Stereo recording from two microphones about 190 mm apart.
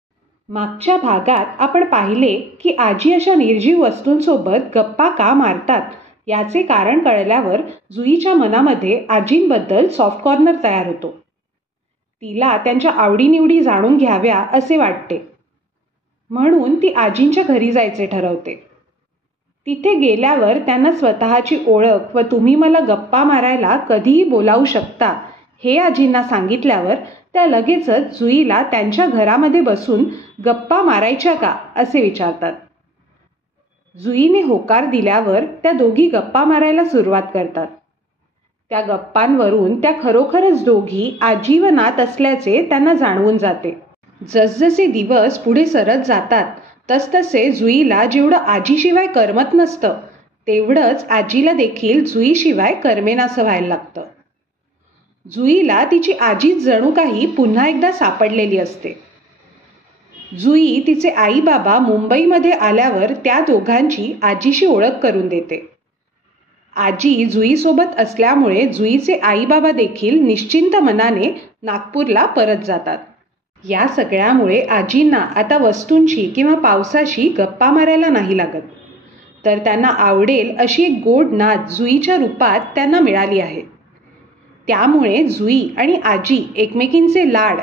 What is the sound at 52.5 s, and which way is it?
A woman's voice, 50° right (ahead or behind).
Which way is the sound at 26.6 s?
35° right (ahead or behind).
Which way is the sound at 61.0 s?
40° right (ahead or behind).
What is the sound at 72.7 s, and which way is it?
A woman's voice, 55° right (ahead or behind).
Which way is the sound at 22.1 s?
35° right (ahead or behind).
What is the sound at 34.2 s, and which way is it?
A woman's voice, 30° right (ahead or behind).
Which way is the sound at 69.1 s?
50° right (ahead or behind).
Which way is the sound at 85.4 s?
50° right (ahead or behind).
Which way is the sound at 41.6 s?
35° right (ahead or behind).